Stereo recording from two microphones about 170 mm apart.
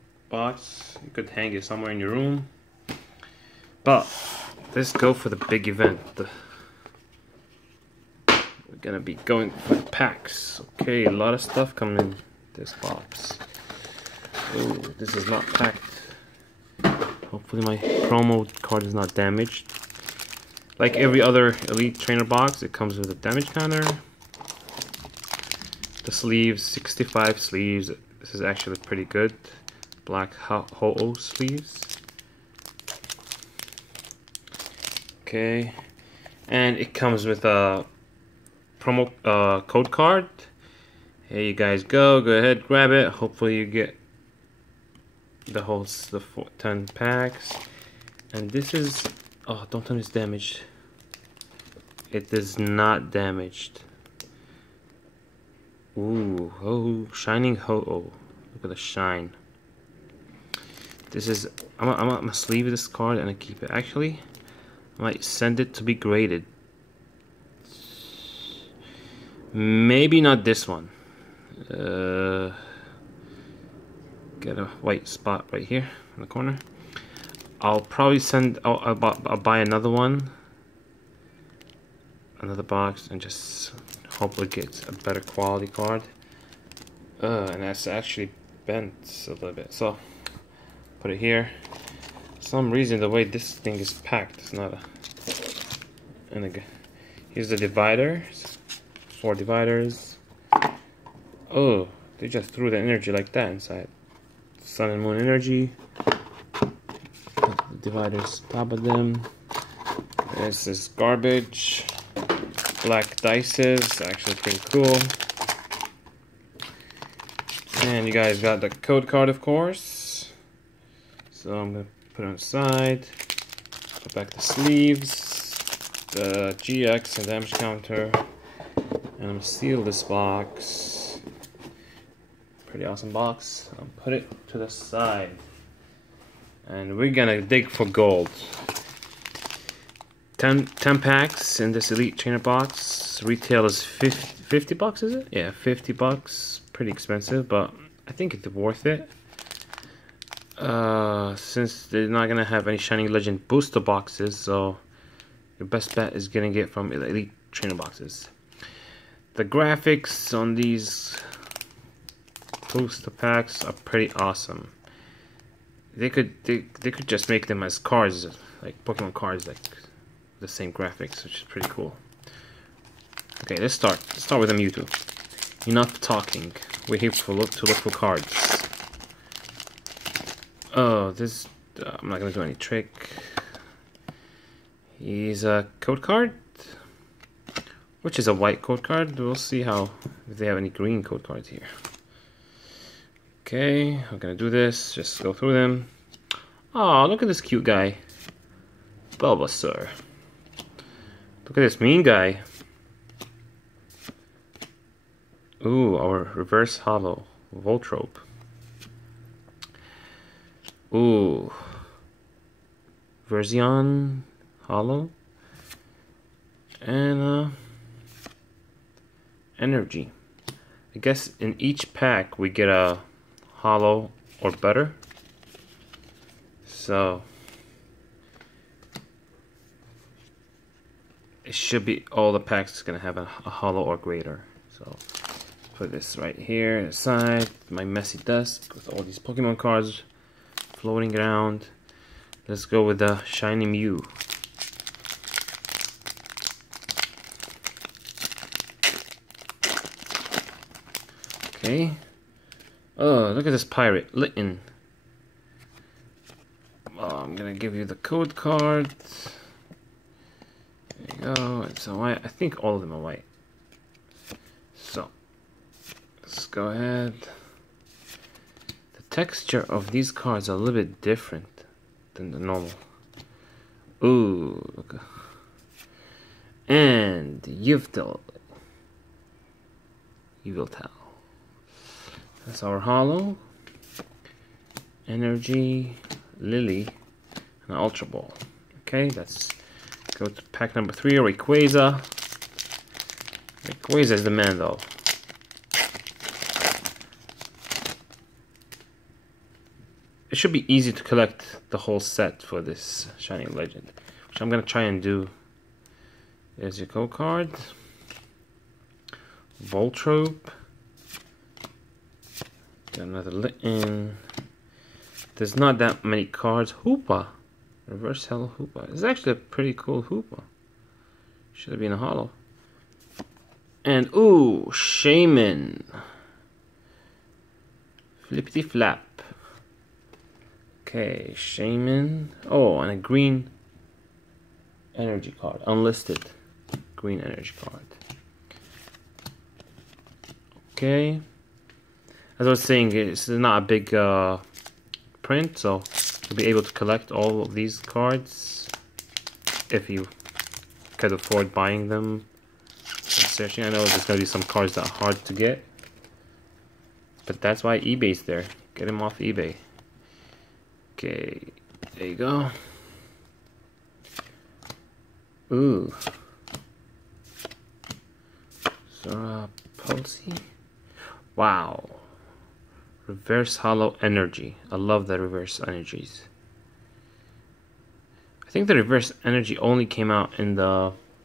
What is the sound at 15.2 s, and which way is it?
Speech, 35° right (ahead or behind).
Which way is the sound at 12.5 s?
20° right (ahead or behind).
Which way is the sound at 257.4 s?
Centre (ahead or behind).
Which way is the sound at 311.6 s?
25° left (ahead or behind).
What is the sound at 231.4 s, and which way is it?
Speech, 5° right (ahead or behind).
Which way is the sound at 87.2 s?
Centre (ahead or behind).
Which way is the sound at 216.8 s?
Centre (ahead or behind).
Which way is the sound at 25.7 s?
Centre (ahead or behind).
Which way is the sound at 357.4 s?
5° right (ahead or behind).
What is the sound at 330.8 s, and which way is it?
Speech, 15° right (ahead or behind).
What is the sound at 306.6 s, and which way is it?
Speech, centre (ahead or behind).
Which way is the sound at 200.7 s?
5° right (ahead or behind).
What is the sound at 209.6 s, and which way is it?
Music, 5° right (ahead or behind).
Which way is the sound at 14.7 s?
15° right (ahead or behind).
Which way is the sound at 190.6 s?
5° right (ahead or behind).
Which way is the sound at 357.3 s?
5° right (ahead or behind).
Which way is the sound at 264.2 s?
Centre (ahead or behind).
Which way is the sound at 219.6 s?
10° left (ahead or behind).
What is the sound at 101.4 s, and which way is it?
Speech, 20° right (ahead or behind).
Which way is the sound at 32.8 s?
Centre (ahead or behind).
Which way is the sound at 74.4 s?
Centre (ahead or behind).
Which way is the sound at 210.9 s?
5° right (ahead or behind).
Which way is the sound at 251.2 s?
Centre (ahead or behind).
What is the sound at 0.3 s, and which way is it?
Speech, 5° right (ahead or behind).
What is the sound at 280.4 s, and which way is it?
Speech, centre (ahead or behind).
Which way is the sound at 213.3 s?
5° right (ahead or behind).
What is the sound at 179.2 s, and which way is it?
Crumpling, 5° right (ahead or behind).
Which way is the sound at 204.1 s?
5° right (ahead or behind).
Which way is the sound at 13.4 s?
20° right (ahead or behind).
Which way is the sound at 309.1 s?
5° right (ahead or behind).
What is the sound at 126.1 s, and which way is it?
Speech, centre (ahead or behind).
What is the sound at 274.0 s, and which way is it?
Speech, 5° right (ahead or behind).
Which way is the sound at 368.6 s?
5° right (ahead or behind).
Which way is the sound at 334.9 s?
35° right (ahead or behind).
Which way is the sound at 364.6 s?
20° left (ahead or behind).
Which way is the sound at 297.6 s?
Centre (ahead or behind).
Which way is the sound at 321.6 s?
5° right (ahead or behind).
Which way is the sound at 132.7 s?
15° right (ahead or behind).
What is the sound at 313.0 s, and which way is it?
Speech, 5° right (ahead or behind).